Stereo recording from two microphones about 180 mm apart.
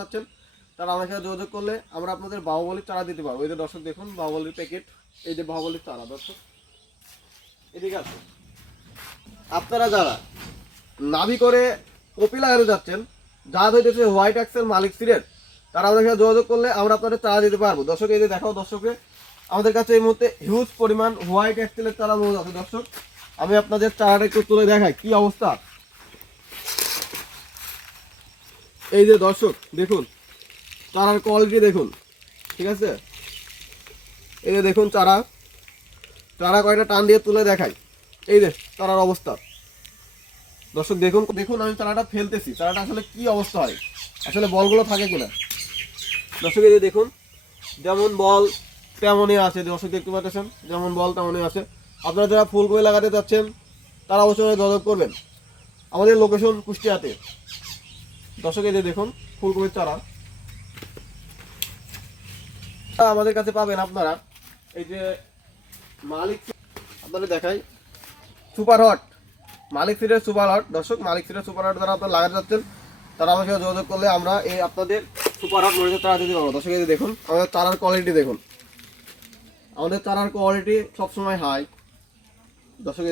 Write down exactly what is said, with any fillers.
চাচ্ছেন তারা আমাদের সাথে যোগাযোগ করলে আমরা আপনাদের বাহুবলীর চারা দিতে পারবো। এই যে দর্শক দেখুন বাহুবলীর প্যাকেট, এই যে বাহুবলীর চারা দর্শক এদিকে আছে। আপনারা যারা নাভি করে কপি লাগাতে যাচ্ছেন, জাত হইতেছে হোয়াইট অ্যাক্সেল মালিক সিরের, তারা আমাদের সাথে যোগাযোগ করলে আমরা আপনাদের চারা দিতে পারবো। দর্শক এই যে দেখাও দর্শকে আমাদের কাছে এই মুহূর্তে হিউজ পরিমাণ হোয়াইট অ্যাক্সেলের চারা মজুদ আছে। দর্শক আমি আপনাদের চারাটা একটু তুলে দেখাই কি অবস্থা। এই যে দর্শক দেখুন চারার কোয়ালিটি দেখুন, ঠিক আছে। এই যে দেখুন চারা চারা কয়টা টান দিয়ে তুলে দেখাই। এই যে চারার অবস্থা দর্শক দেখুন দেখুন আমি চারাটা ফেলতেছি, চারাটা আসলে কি অবস্থা হয়, আসলে বলগুলো থাকে কিনা। দর্শক এই যে দেখুন যেমন বল তেমনই আছে, দর্শক দেখতে পাচ্ছেন যেমন বল তেমনই আছে। আপনারা যারা ফুলকপি লাগাতে যাচ্ছেন তারা অবশ্যই যোগাযোগ করবেন। আমাদের লোকেশন কুষ্টিয়াতে। দর্শক এই যে দেখুন ফুলকপির চারা আমাদের কাছে পাবেন আপনারা। এই যে মালিক আপনাদের দেখাই সুপার হট, মালিক সিডের সুপার হট। দর্শক মালিক সিডের সুপার হট যারা আপনারা লাগাতে যাচ্ছেন তারা আমার সাথে যোগাযোগ করলে আমরা এই আপনাদের সুপার হট মরিচের চারা দিতে পারবো। দর্শক এই যে দেখুন আমাদের চারার কোয়ালিটি দেখুন, আমাদের চারার কোয়ালিটি সবসময় হাই। দর্শক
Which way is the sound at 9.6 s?
Centre (ahead or behind).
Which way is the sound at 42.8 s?
25° left (ahead or behind).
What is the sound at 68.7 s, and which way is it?
Speech, 10° left (ahead or behind).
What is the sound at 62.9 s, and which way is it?
Speech, 10° left (ahead or behind).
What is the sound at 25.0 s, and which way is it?
Speech, 25° right (ahead or behind).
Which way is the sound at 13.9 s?
10° left (ahead or behind).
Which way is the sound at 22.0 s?
15° left (ahead or behind).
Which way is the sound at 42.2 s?
15° left (ahead or behind).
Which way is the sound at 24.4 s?
40° right (ahead or behind).